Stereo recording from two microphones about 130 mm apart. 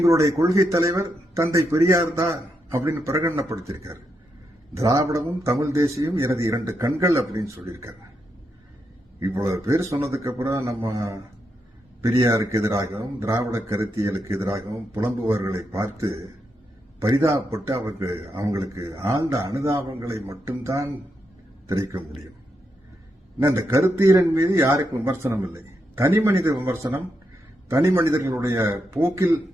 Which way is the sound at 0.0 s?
25° right (ahead or behind).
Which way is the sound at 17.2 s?
20° right (ahead or behind).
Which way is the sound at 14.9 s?
25° right (ahead or behind).